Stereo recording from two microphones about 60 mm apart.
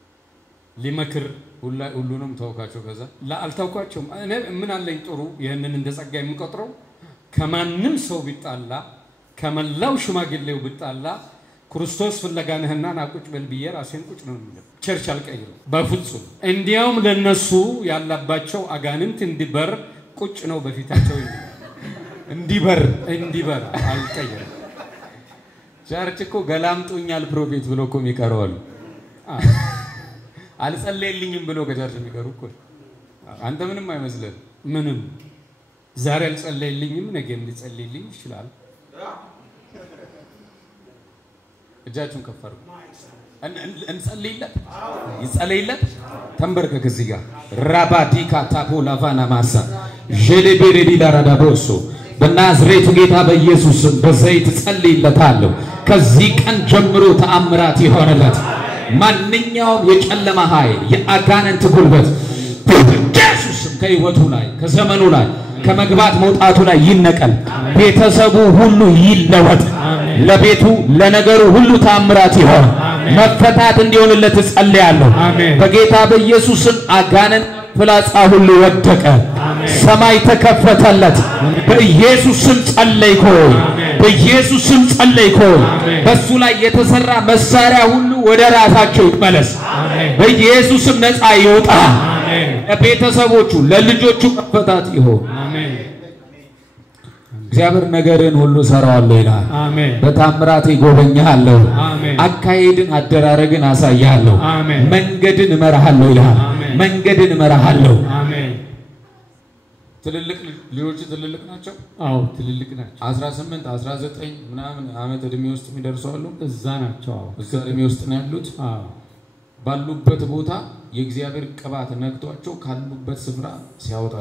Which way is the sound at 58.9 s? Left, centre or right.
Centre.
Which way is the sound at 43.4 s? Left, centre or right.
Centre.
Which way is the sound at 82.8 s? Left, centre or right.
Centre.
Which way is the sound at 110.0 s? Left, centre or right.
Centre.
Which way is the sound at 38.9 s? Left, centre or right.
Centre.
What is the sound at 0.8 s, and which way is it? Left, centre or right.
A man's voice, centre.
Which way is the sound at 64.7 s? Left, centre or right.
Centre.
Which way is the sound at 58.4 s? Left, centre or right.
Centre.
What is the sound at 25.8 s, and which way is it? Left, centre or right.
A man's voice, centre.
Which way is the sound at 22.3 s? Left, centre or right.
Centre.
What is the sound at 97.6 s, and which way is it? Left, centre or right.
A man's voice, centre.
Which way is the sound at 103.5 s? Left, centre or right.
Centre.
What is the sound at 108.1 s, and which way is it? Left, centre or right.
Beatboxing, centre.